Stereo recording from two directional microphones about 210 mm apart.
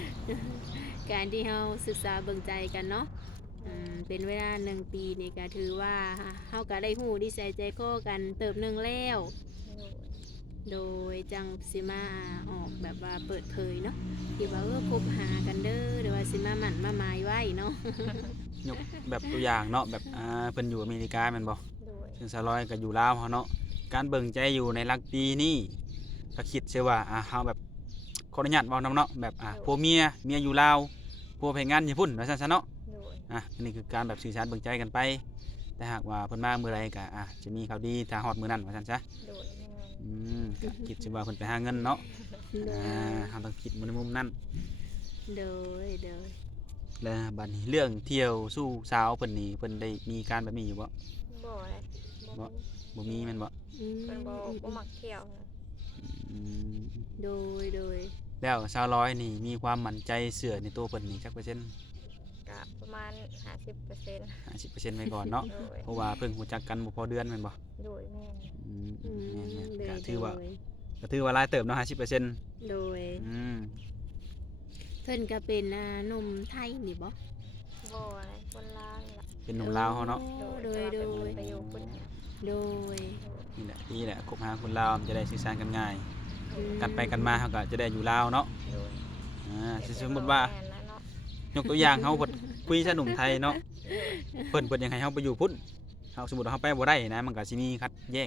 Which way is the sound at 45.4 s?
50° left (ahead or behind).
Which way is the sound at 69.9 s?
Centre (ahead or behind).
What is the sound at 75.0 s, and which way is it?
Speech, 50° left (ahead or behind).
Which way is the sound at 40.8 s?
Centre (ahead or behind).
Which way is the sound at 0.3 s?
45° left (ahead or behind).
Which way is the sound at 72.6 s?
45° left (ahead or behind).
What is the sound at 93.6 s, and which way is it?
Speech, 45° left (ahead or behind).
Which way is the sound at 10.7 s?
50° left (ahead or behind).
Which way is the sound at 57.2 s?
50° left (ahead or behind).